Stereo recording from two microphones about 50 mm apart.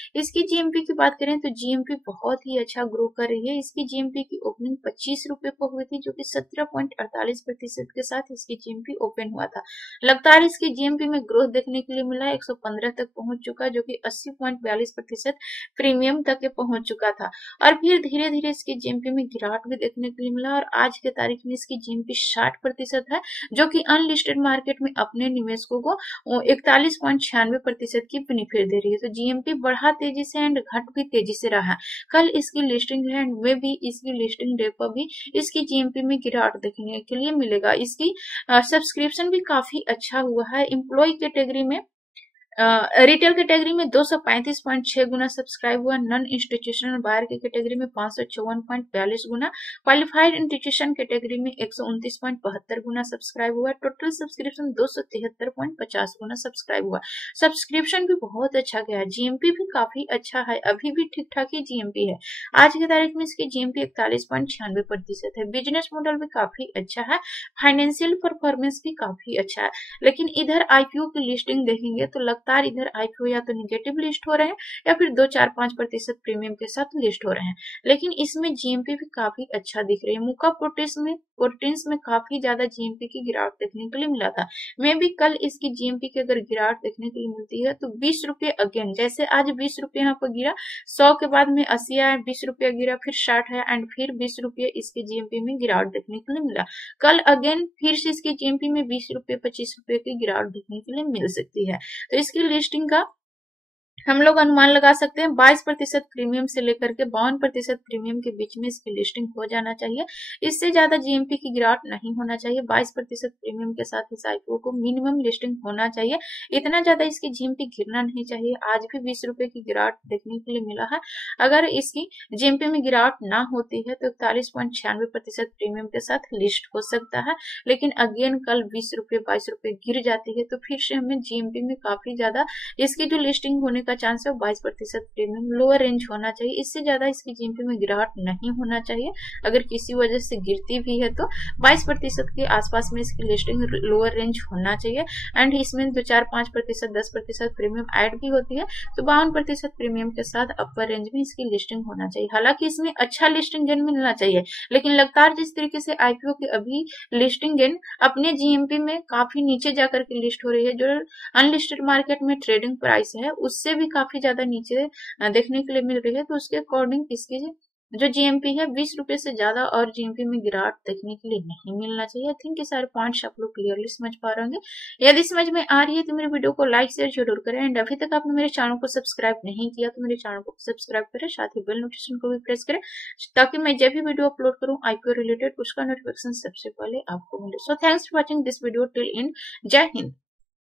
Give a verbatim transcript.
इसकी जीएमपी की बात करें तो जीएमपी बहुत ही अच्छा ग्रो कर रही है। इसकी जीएमपी की ओपनिंग पच्चीस रुपए पर हुई थी, जो कि सत्रह पॉइंट अड़तालीस प्रतिशत के साथ इसकी जीएमपी ओपन हुआ था। लगातार इसकी जीएमपी में ग्रोथ देखने के लिए मिला, एक सौ पंद्रह तक पहुंच चुका, जो कि अस्सी पॉइंट बयालीस प्रतिशत प्रीमियम तक पहुंच चुका था। और फिर धीरे धीरे इसकी जीएमपी में गिरावट भी देखने के लिए मिला और आज के तारीख में इसकी जीएमपी साठ प्रतिशत है, जो कि अनलिस्टेड मार्केट में अपने निवेशकों को इकतालीस पॉइंट छियानवे प्रतिशत की बेनिफिट दे रही है। तो जीएमपी बढ़ा तेजी से एंड घट भी तेजी से रहा। कल इसकी लिस्टिंग है एंड वे भी इसकी लिस्टिंग डे पर भी इसकी जीएमपी में गिरावट देखने के लिए मिलेगा। इसकी सब्सक्रिप्शन भी काफी अच्छा हुआ है। एम्प्लॉय कैटेगरी में रिटेल कैटेगरी में दो सौ पैंतीस पॉइंट छह गुना सब्सक्राइब हुआ, नॉन इंस्टीट्यूशनल बायर की कैटेगरी में पांच सौ चौवन पॉइंट बयालीस गुना, क्वालिफाइड इंस्टीट्यूशन कैटेगरी में एक सौ उनतीस पॉइंट बहत्तर गुना सब्सक्राइब हुआ, टोटल सब्सक्रिप्शन दो सौ तिहत्तर पॉइंट पचास गुना सब्सक्राइब हुआ। सब्सक्रिप्शन भी बहुत अच्छा गया, जीएमपी भी काफी अच्छा है, अभी भी ठीक ठाक ही जीएमपी है। आज की तारीख में इसकी जीएमपी इकतालीस पॉइंट छियानवे प्रतिशत है। बिजनेस मॉडल भी काफी अच्छा है, फाइनेंशियल परफॉर्मेंस भी काफी अच्छा है। लेकिन इधर आईपीओ की लिस्टिंग देखेंगे तो लगता इधर आईपीओ या तो निगेटिव लिस्ट हो रहे हैं या फिर दो चार पांच प्रतिशत प्रीमियम के साथ लिस्ट हो रहे हैं। लेकिन इसमें जीएमपी भी काफी अच्छा दिख रही है। मुका प्रोटीन्स में प्रोटीन्स में काफी ज्यादा जीएमपी की गिरावट देखने के लिए मिला था। मैं भी कल इसकी जीएमपी की अगर गिरावट देखने के लिए मिलती है तो बीस रुपए अगेन, जैसे आज बीस रुपए यहाँ पर गिरा, सौ के बाद में अस्सी आया, बीस रुपया गिरा, फिर साठ है एंड फिर बीस रुपये इसकी जीएमपी में गिरावट देखने के लिए मिला। कल अगेन फिर से इसकी जीएमपी में बीस रुपये पच्चीस रुपए की गिरावट देखने के लिए मिल सकती है। तो इसकी लिस्टिंग का हम लोग अनुमान लगा सकते हैं बाईस प्रतिशत प्रीमियम से लेकर के बावन प्रतिशत प्रीमियम के बीच में इसकी लिस्टिंग हो जाना चाहिए। इससे ज्यादा जीएमपी की गिरावट नहीं होना चाहिए। बाईस प्रतिशत प्रीमियम के साथ इस आईपीओ को मिनिमम लिस्टिंग होना चाहिए। इतना ज्यादा इसकी जीएमपी गिरना नहीं चाहिए। आज भी बीस रुपए की गिरावट देखने के लिए मिला है। अगर इसकी जीएमपी में गिरावट ना होती है तो इकतालीस पॉइंट छियानवे प्रतिशत प्रीमियम के साथ लिस्ट हो सकता है। लेकिन अगेन कल बीस रुपए बाईस रुपए गिर जाती है तो फिर से हमें जीएमपी में काफी ज्यादा इसकी जो लिस्टिंग होने का चांस है बाईस प्रतिशत प्रीमियम लोअर रेंज होना चाहिए। इससे ज्यादा इसकी जीएमपी में गिरावट नहीं होना चाहिए। अगर किसी वजह से गिरती भी है तो बाईस प्रतिशत के आसपास में इसकी लिस्टिंग लोअर रेंज होना चाहिए एंड इसमें दो चार पांच प्रतिशत दस प्रतिशत प्रीमियम ऐड भी होती है तो बावन प्रतिशत प्रीमियम के साथ अपर रेंज में इसकी लिस्टिंग होना चाहिए। हालांकि इसमें अच्छा लिस्टिंग गेन मिलना चाहिए, लेकिन लगातार जिस तरीके से आईपीओ की अभी लिस्टिंग गेन अपने जीएमपी में काफी नीचे जाकर के लिस्ट हो रही है, जो अनलिस्टेड मार्केट में ट्रेडिंग प्राइस है उससे भी काफी ज्यादा नीचे देखने के लिए मिल रही है, तो उसके अकॉर्डिंग इसकी जो जीएमपी है बीस रुपए से ज्यादा और जीएमपी में गिरावट देखने के लिए नहीं मिलना चाहिए। आई थिंक ये सारे पॉइंट्स आप लोग क्लियरली समझ पा रहे होंगे। यदि समझ में आ रही है तो मेरे वीडियो को लाइक शेयर जरूर करें एंड अभी तक आपने मेरे चैनल को सब्सक्राइब नहीं किया तो मेरे चैनल को सब्सक्राइब करें, साथ ही बेल नोटिफिकेशन को भी प्रेस करें ताकि मैं जब भी वीडियो अपलोड करूं आईपीओ रिलेटेड उसका नोटिफिकेशन सबसे पहले आपको मिले। So thanks for watching this video till and. जय हिंद।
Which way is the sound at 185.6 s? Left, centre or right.
Left.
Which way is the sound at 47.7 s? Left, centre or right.
Left.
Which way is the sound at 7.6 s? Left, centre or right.
Left.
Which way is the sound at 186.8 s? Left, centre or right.
Centre.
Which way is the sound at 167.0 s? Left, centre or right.
Left.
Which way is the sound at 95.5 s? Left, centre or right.
Left.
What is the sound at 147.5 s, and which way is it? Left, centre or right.
A woman's voice, centre.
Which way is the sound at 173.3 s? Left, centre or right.
Centre.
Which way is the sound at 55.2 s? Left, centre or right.
Centre.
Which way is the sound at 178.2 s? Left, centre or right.
Centre.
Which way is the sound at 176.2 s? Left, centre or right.
Centre.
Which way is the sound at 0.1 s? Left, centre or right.
Centre.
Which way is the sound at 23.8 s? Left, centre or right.
Left.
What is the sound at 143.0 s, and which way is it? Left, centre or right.
Speech, left.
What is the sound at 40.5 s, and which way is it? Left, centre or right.
Speech, left.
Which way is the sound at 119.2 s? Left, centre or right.
Left.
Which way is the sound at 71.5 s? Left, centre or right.
Centre.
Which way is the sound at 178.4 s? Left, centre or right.
Left.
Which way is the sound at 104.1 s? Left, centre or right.
Centre.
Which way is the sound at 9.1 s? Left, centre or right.
Left.